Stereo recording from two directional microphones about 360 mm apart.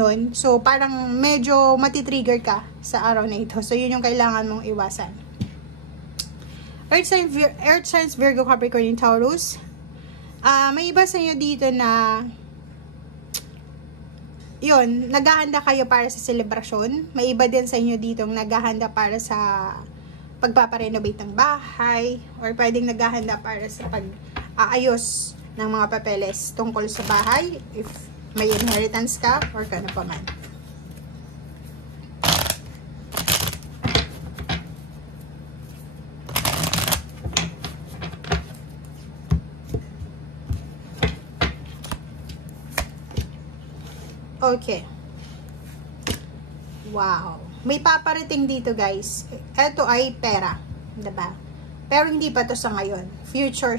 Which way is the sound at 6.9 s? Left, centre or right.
Centre.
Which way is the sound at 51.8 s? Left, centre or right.
Centre.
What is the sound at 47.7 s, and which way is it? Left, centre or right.
A woman's voice, centre.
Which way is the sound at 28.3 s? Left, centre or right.
Centre.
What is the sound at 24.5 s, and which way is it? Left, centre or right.
Speech, centre.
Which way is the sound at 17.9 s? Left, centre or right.
Centre.